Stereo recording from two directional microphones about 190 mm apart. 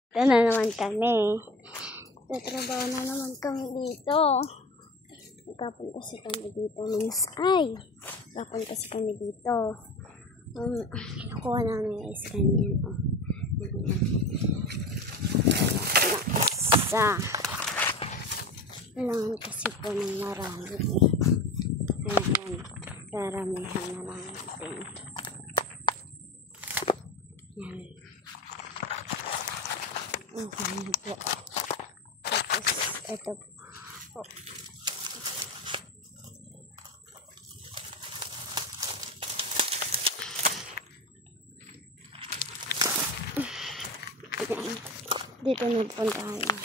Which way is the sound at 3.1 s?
15° left (ahead or behind).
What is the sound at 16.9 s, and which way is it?
Speech, 15° right (ahead or behind).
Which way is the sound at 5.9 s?
25° left (ahead or behind).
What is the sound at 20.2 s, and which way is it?
Speech, 15° right (ahead or behind).